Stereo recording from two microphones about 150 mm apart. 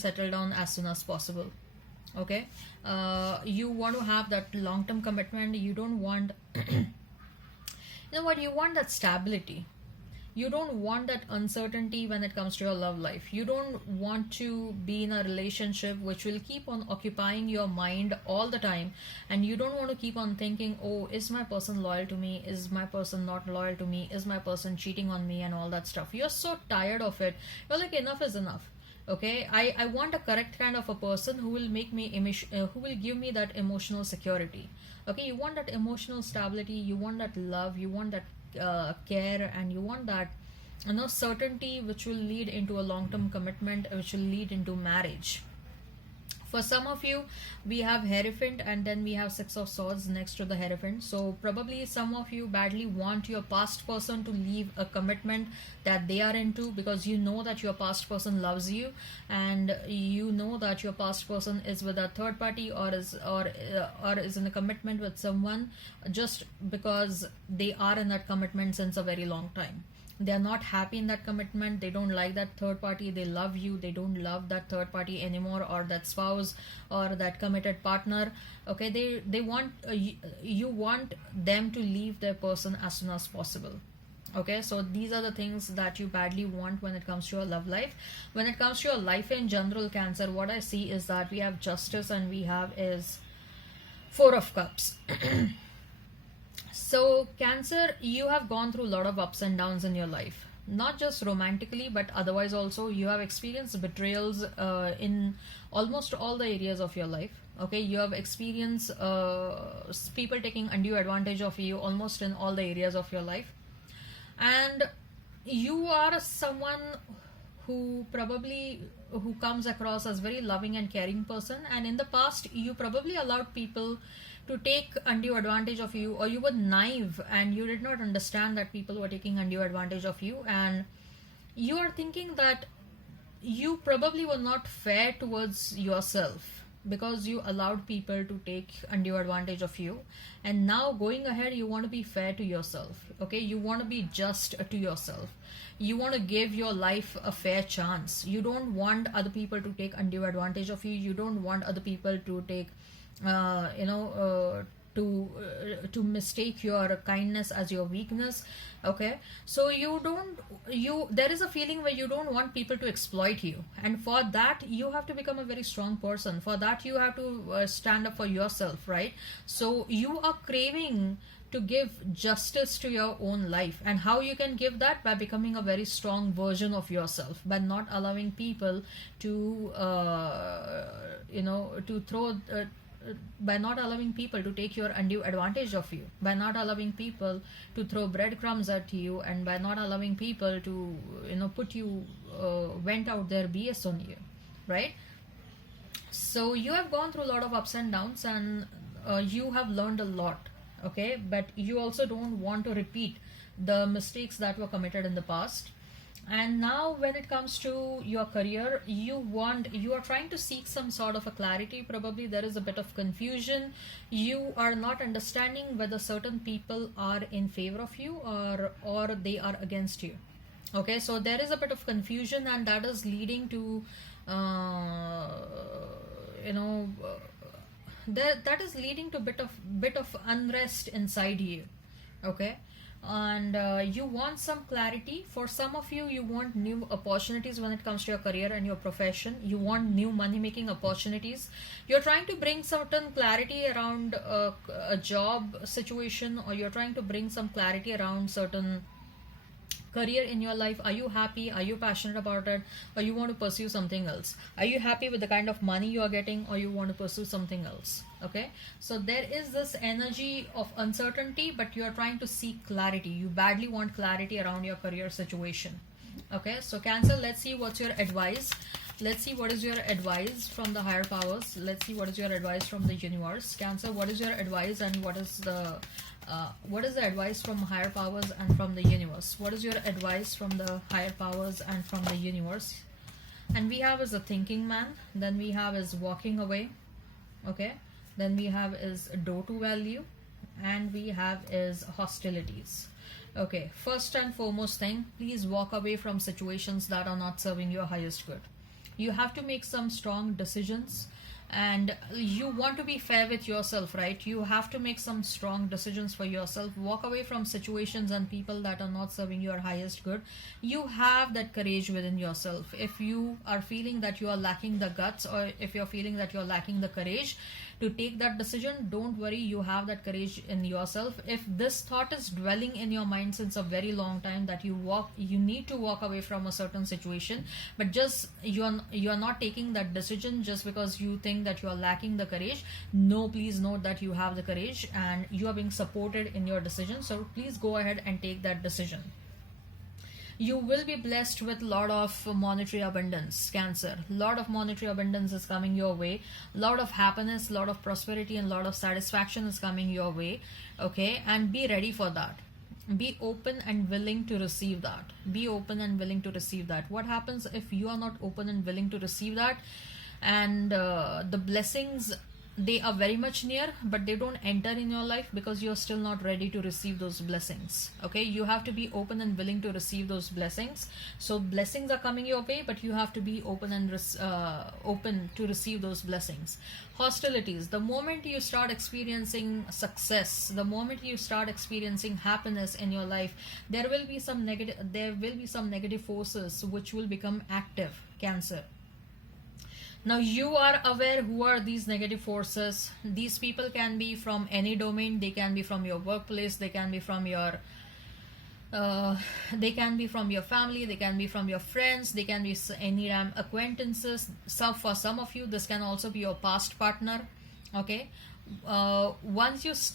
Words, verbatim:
settle down as soon as possible. Okay, uh, you want to have that long-term commitment. You don't want you know what, you want that stability. You don't want that uncertainty when it comes to your love life. You don't want to be in a relationship which will keep on occupying your mind all the time, and you don't want to keep on thinking, oh, is my person loyal to me? Is my person not loyal to me? Is my person cheating on me? And all that stuff. You're so tired of it. You're like, enough is enough. Okay, I, I want a correct kind of a person who will make me uh, who will give me that emotional security. Okay, you want that emotional stability, you want that love, you want that uh, care, and you want that, you know, certainty which will lead into a long-term commitment, which will lead into marriage. For some of you, we have Hierophant and then we have Six of Swords next to the Hierophant. So probably some of you badly want your past person to leave a commitment that they are into, because you know that your past person loves you, and you know that your past person is with a third party or is or uh, or is in a commitment with someone just because they are in that commitment since a very long time. They are not happy in that commitment. They don't like that third party. They love you. They don't love that third party anymore, or that spouse or that committed partner. Okay, they they want uh, you, you want them to leave their person as soon as possible. Okay, so these are the things that you badly want when it comes to your love life. When it comes to your life in general, Cancer, what I see is that we have Justice and we have is Four of Cups. So Cancer, you have gone through a lot of ups and downs in your life, not just romantically but otherwise also. You have experienced betrayals uh, in almost all the areas of your life. Okay, you have experienced uh, people taking undue advantage of you almost in all the areas of your life, and you are someone who probably who comes across as very loving and caring person, and in the past you probably allowed people to take undue advantage of you, or you were naive and you did not understand that people were taking undue advantage of you, and you are thinking that you probably were not fair towards yourself because you allowed people to take undue advantage of you. And now going ahead, you want to be fair to yourself. Okay, you want to be just to yourself. You want to give your life a fair chance. You don't want other people to take undue advantage of you. You don't want other people to take Uh, you know, uh, to uh, to mistake your kindness as your weakness. Okay, so you don't you there is a feeling where you don't want people to exploit you, and for that you have to become a very strong person. For that you have to uh, stand up for yourself, right? So you are craving to give justice to your own life, and how you can give that? By becoming a very strong version of yourself, by not allowing people to uh, you know to throw uh, by not allowing people to take your undue advantage of you, by not allowing people to throw breadcrumbs at you, and by not allowing people to, you know, put you, uh, vent out their B S on you, right? So you have gone through a lot of ups and downs, and uh, you have learned a lot, okay? But you also don't want to repeat the mistakes that were committed in the past. And now when it comes to your career, you want, you are trying to seek some sort of a clarity. Probably there is a bit of confusion. You are not understanding whether certain people are in favor of you or, or they are against you. Okay, so there is a bit of confusion, and that is leading to, uh, you know, uh, that, that is leading to a bit of, bit of unrest inside you. Okay. And uh, you want some clarity. For some of you, you want new opportunities when it comes to your career and your profession. You want new money making opportunities. You're trying to bring certain clarity around uh, a job situation, or you're trying to bring some clarity around certain career in your life. Are you happy? Are you passionate about it? Or you want to pursue something else? Are you happy with the kind of money you are getting, or you want to pursue something else? Okay, so there is this energy of uncertainty, but you are trying to seek clarity. You badly want clarity around your career situation. Okay, so Cancer, let's see what's your advice. Let's see what is your advice from the higher powers. Let's see what is your advice from the universe. Cancer, what is your advice, and what is the uh, what is the advice from higher powers and from the universe? What is your advice from the higher powers and from the universe? And we have is a thinking man. Then we have is walking away. Okay. Then we have is door to value, and we have is hostilities. Okay, first and foremost thing, please walk away from situations that are not serving your highest good. You have to make some strong decisions, and you want to be fair with yourself, right? You have to make some strong decisions for yourself. Walk away from situations and people that are not serving your highest good. You have that courage within yourself. If you are feeling that you are lacking the guts, or if you're feeling that you're lacking the courage to take that decision, don't worry, you have that courage in yourself. If this thought is dwelling in your mind since a very long time that you walk you need to walk away from a certain situation, but just you're you're not taking that decision just because you think that you are lacking the courage, no, please note that you have the courage and you are being supported in your decision. So please go ahead and take that decision. You will be blessed with a lot of monetary abundance, Cancer. A lot of monetary abundance is coming your way. A lot of happiness, a lot of prosperity, and a lot of satisfaction is coming your way. Okay, and be ready for that. Be open and willing to receive that. Be open and willing to receive that. What happens if you are not open and willing to receive that? And uh, the blessings, they are very much near, but they don't enter in your life because you're still not ready to receive those blessings. Okay, you have to be open and willing to receive those blessings. So blessings are coming your way, but you have to be open and uh, open to receive those blessings. Hostilities, the moment you start experiencing success, the moment you start experiencing happiness in your life, there will be some negative there will be some negative forces which will become active, Cancer. Now you are aware who are these negative forces. These people can be from any domain. They can be from your workplace. They can be from your uh, they can be from your family. They can be from your friends. They can be any damn acquaintances. So for some of you, this can also be your past partner. Okay. Uh, once you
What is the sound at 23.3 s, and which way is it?
Speech, 40° left (ahead or behind).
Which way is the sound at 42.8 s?
45° left (ahead or behind).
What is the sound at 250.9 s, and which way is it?
A woman's voice, 50° left (ahead or behind).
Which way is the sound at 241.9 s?
50° left (ahead or behind).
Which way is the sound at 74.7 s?
40° left (ahead or behind).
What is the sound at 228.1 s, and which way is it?
A woman's voice, 45° left (ahead or behind).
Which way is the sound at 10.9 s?
50° left (ahead or behind).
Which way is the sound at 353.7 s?
50° left (ahead or behind).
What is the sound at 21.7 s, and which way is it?
Speech, 45° left (ahead or behind).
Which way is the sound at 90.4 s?
50° left (ahead or behind).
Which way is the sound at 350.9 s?
45° left (ahead or behind).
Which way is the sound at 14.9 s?
50° left (ahead or behind).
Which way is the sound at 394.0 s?
50° left (ahead or behind).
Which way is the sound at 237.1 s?
40° left (ahead or behind).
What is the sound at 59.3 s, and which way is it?
A woman's voice, 50° left (ahead or behind).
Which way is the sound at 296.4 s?
40° left (ahead or behind).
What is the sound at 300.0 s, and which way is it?
Speech, 40° left (ahead or behind).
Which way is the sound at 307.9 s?
45° left (ahead or behind).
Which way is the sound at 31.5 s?
50° left (ahead or behind).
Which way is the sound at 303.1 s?
45° left (ahead or behind).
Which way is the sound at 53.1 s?
45° left (ahead or behind).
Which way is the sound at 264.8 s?
35° left (ahead or behind).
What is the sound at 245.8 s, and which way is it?
A woman's voice, 50° left (ahead or behind).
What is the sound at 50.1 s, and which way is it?
A woman's voice, 50° left (ahead or behind).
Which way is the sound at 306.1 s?
40° left (ahead or behind).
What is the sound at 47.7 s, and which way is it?
A woman's voice, 45° left (ahead or behind).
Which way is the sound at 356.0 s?
40° left (ahead or behind).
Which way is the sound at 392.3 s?
35° left (ahead or behind).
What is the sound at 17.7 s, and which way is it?
Speech, 40° left (ahead or behind).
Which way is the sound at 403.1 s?
45° left (ahead or behind).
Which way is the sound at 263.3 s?
50° left (ahead or behind).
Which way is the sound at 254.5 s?
50° left (ahead or behind).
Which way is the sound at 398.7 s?
40° left (ahead or behind).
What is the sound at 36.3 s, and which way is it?
Speech, 50° left (ahead or behind).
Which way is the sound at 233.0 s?
55° left (ahead or behind).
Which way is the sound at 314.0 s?
50° left (ahead or behind).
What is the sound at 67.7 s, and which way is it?
A woman's voice, 45° left (ahead or behind).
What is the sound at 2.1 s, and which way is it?
Speech, 50° left (ahead or behind).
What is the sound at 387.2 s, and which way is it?
Speech, 50° left (ahead or behind).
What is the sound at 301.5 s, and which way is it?
Speech, 55° left (ahead or behind).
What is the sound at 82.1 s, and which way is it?
Speech, 40° left (ahead or behind).